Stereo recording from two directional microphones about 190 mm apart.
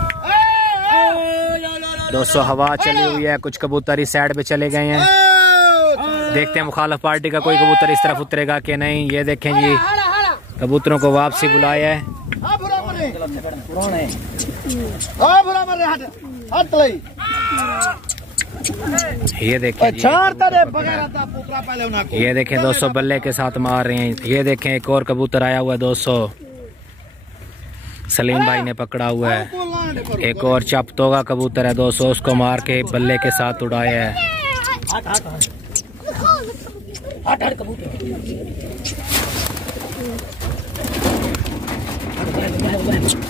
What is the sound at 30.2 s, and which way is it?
Speech, 10° right (ahead or behind).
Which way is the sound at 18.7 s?
50° left (ahead or behind).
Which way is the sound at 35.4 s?
60° right (ahead or behind).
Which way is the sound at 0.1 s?
55° right (ahead or behind).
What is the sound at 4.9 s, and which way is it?
Music, 75° right (ahead or behind).